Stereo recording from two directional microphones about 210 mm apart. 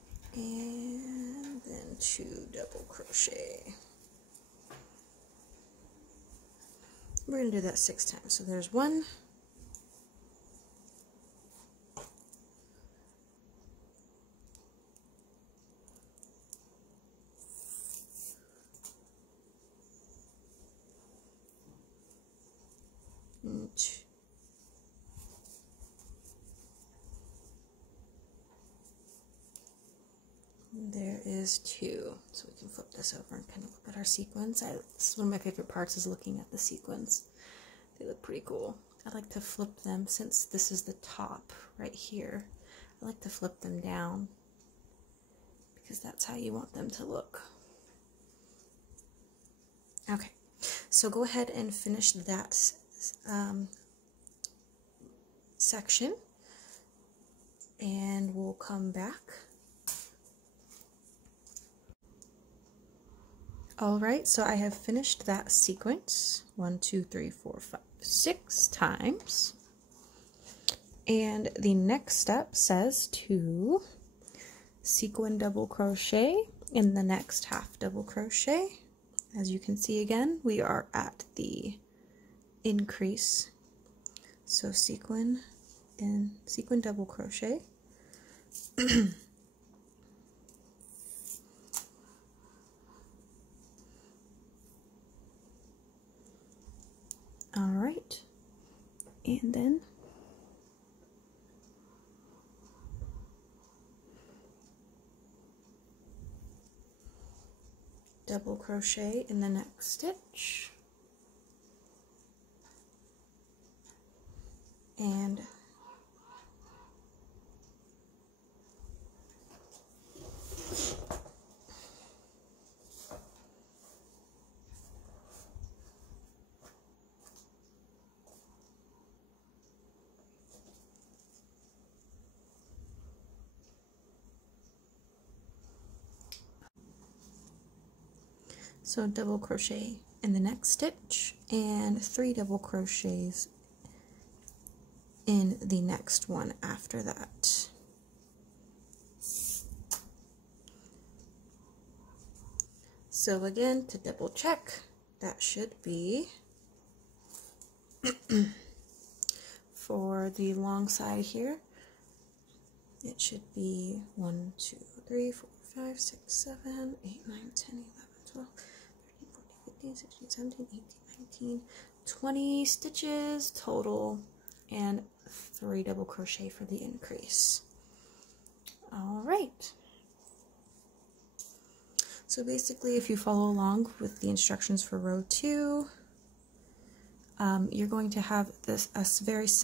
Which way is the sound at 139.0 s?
10° right (ahead or behind).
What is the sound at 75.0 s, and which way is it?
Speech, centre (ahead or behind).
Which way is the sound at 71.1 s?
Centre (ahead or behind).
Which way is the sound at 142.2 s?
15° right (ahead or behind).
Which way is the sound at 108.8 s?
10° right (ahead or behind).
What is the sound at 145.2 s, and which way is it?
Speech, 15° right (ahead or behind).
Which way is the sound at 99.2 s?
35° left (ahead or behind).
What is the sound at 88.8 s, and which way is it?
Speech, 5° right (ahead or behind).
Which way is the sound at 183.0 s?
15° right (ahead or behind).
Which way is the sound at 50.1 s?
10° right (ahead or behind).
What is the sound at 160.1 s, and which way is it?
Speech, 10° right (ahead or behind).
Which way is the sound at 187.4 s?
10° right (ahead or behind).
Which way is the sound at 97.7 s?
20° left (ahead or behind).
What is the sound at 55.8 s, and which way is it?
Speech, 10° right (ahead or behind).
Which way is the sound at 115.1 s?
15° right (ahead or behind).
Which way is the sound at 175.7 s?
10° right (ahead or behind).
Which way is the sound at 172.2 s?
10° right (ahead or behind).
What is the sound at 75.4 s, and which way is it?
Speech, 20° left (ahead or behind).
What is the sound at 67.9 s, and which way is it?
Speech, 5° right (ahead or behind).